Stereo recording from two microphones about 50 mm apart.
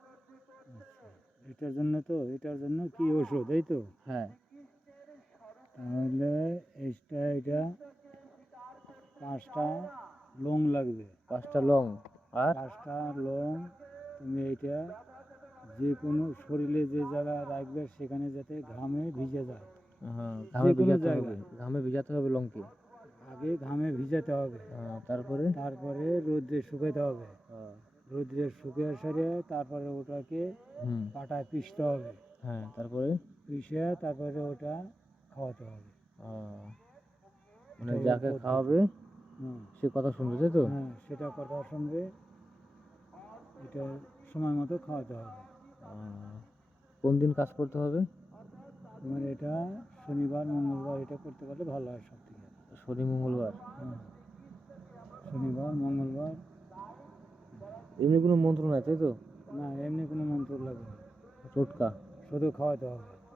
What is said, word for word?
এটার জন্য তো এটার জন্য কি ওষুধ এই তো? হ্যাঁ, তাহলে এইটা এটা পাঁচটা লং লাগবে। পাঁচটা লং আর পাঁচটা লং তুমি এইটা যে কোনো শরীরে যে জায়গায় রাখবে সেখানে যাতে ঘামে ভিজে যায়। হ্যাঁ, ঘামে ভিজাতে হবে। ঘামে ভিজাতে হবে লংকে আগে, ঘামে ভিজাতে হবে। তারপরে তারপরে রোদ্রে শুকাতে হবে। রোদ্রে শুকিয়ে সারে তারপরে ওটাকে পাটায় পিষতে হবে। হ্যাঁ, তারপরে পিষে তারপরে ওটা খাওয়াতে হবে। মানে যাকে খাওয়াবে সে কথা শুনবে, তাই তো? হ্যাঁ, সেটা কথা শুনবে। এটা সময় মতো খাওয়াতে হবে। কোন দিন কাজ করতে হবে? মানে এটা শনিবার মঙ্গলবার এটা করতে পারলে ভালো হয় সব থেকে। শনি মঙ্গলবার? হ্যাঁ, শনিবার মঙ্গলবার। এমনি কোনো মন্ত্র নাই, তাই তো? না, এমনি কোনো মন্ত্র লাগবে না। টোটকা শুধু খাওয়াতে হবে।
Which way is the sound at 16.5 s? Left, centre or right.
Left.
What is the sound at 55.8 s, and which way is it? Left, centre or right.
Speech, left.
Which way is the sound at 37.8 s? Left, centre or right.
Centre.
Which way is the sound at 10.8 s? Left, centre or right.
Left.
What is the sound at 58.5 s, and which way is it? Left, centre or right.
Speech, centre.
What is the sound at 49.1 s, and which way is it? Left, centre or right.
Speech, centre.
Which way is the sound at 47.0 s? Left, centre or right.
Left.